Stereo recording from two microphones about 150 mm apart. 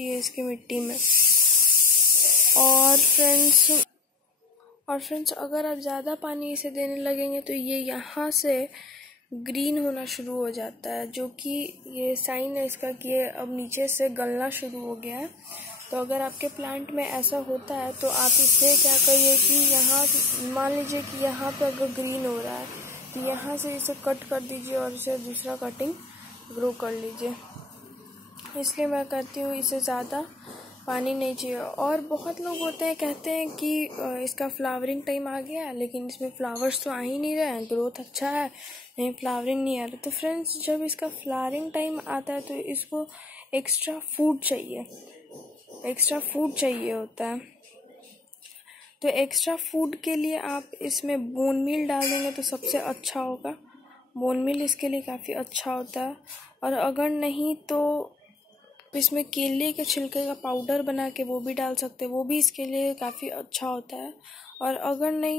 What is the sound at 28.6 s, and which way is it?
Speech, 5° right (ahead or behind).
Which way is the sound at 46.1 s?
10° right (ahead or behind).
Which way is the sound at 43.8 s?
10° right (ahead or behind).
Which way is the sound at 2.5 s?
20° left (ahead or behind).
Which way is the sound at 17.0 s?
Centre (ahead or behind).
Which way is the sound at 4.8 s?
Centre (ahead or behind).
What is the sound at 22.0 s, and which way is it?
Speech, 15° right (ahead or behind).